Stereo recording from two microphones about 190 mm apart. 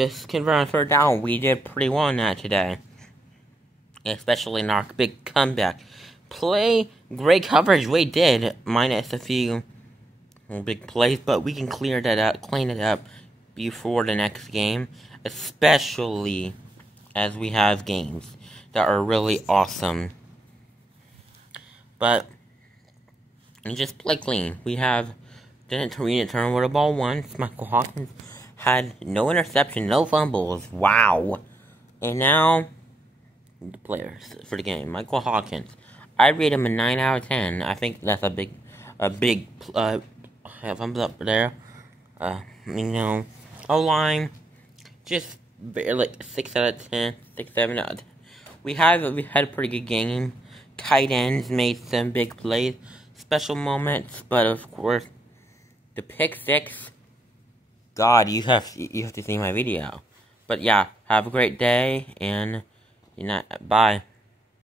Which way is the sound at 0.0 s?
Centre (ahead or behind).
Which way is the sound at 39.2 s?
Centre (ahead or behind).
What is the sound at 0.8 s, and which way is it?
Speech, 15° left (ahead or behind).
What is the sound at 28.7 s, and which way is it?
Speech, 5° left (ahead or behind).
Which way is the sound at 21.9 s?
5° right (ahead or behind).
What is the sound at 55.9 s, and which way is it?
Speech, 10° left (ahead or behind).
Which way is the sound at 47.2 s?
10° left (ahead or behind).